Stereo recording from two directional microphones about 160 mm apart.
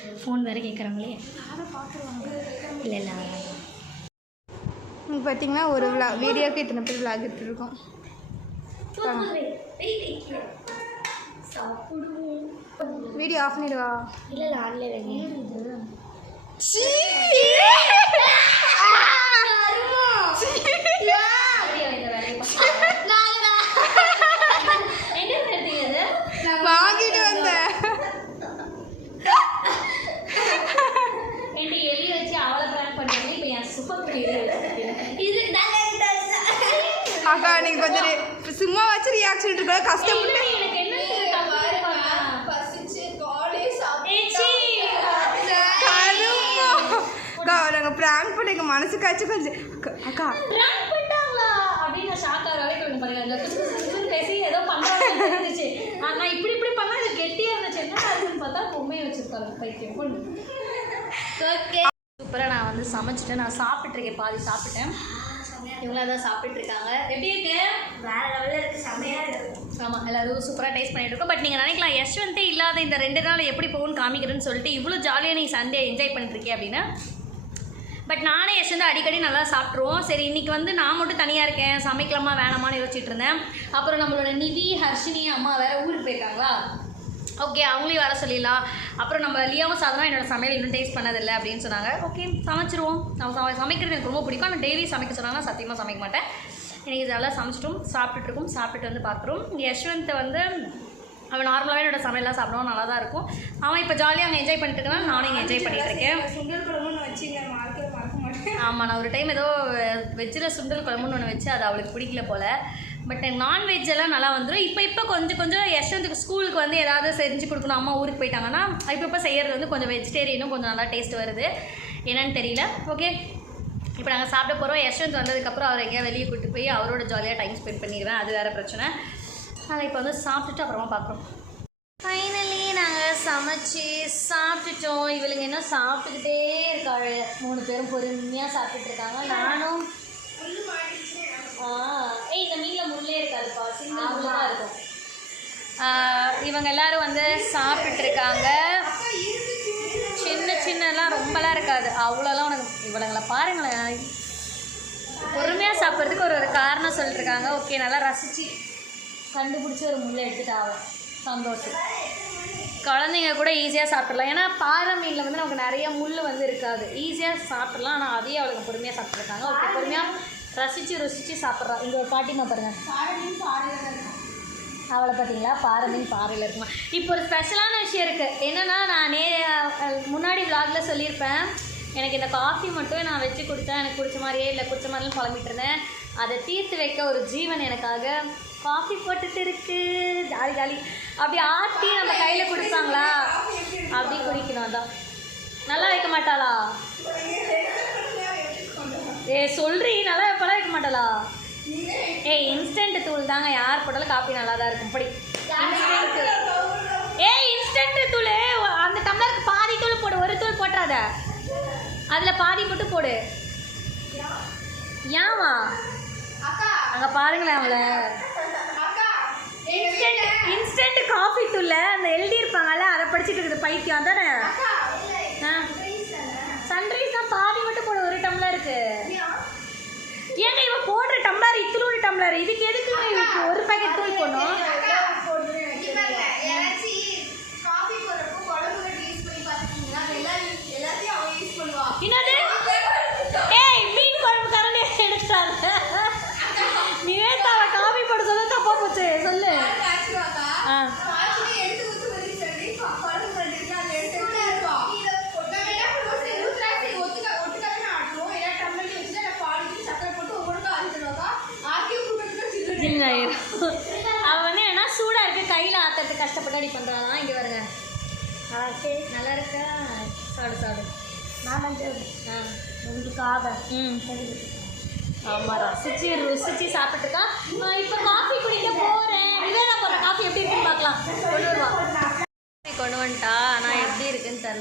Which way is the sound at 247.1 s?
10° left (ahead or behind).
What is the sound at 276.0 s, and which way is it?
A woman's voice, 15° left (ahead or behind).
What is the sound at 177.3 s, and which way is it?
A woman's voice, 10° left (ahead or behind).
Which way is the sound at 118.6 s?
10° right (ahead or behind).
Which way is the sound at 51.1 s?
20° left (ahead or behind).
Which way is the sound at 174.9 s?
60° left (ahead or behind).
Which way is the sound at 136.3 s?
25° right (ahead or behind).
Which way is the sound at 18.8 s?
10° left (ahead or behind).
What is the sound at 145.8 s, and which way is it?
A woman's voice, 5° right (ahead or behind).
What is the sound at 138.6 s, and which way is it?
A woman's voice, 30° right (ahead or behind).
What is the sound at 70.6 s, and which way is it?
A woman's voice, 15° right (ahead or behind).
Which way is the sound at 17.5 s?
10° left (ahead or behind).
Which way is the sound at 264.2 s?
10° left (ahead or behind).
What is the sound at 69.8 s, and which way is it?
A woman's voice, 35° right (ahead or behind).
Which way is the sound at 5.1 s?
20° left (ahead or behind).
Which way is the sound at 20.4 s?
10° left (ahead or behind).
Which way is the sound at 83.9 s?
30° right (ahead or behind).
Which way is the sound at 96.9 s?
10° right (ahead or behind).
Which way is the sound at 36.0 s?
50° right (ahead or behind).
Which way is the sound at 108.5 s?
10° right (ahead or behind).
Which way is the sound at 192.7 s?
5° left (ahead or behind).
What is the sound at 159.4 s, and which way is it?
Speech, 35° right (ahead or behind).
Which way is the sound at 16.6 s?
30° left (ahead or behind).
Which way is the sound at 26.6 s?
5° left (ahead or behind).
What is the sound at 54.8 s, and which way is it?
Chuckle, 15° left (ahead or behind).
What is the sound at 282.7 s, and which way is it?
Speech, 5° right (ahead or behind).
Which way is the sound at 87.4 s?
10° right (ahead or behind).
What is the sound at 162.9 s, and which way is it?
A woman's voice, 5° right (ahead or behind).